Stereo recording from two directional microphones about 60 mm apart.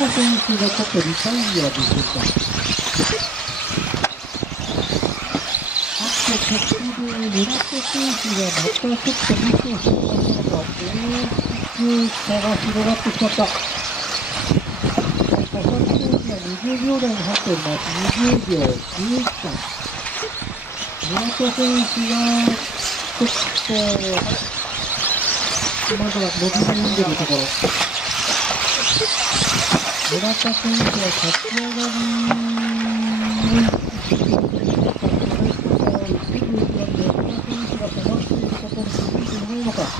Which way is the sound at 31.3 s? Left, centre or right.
Centre.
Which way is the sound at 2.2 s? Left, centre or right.
Centre.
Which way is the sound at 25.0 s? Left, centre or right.
Left.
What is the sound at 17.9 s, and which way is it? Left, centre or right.
Speech, centre.